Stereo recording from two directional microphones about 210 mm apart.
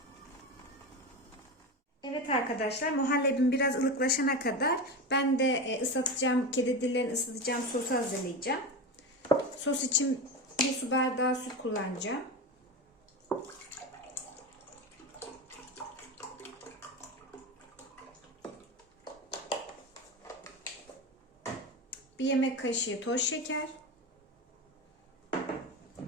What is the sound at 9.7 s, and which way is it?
A woman's voice, 70° left (ahead or behind).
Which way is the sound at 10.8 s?
60° left (ahead or behind).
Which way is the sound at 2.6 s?
50° left (ahead or behind).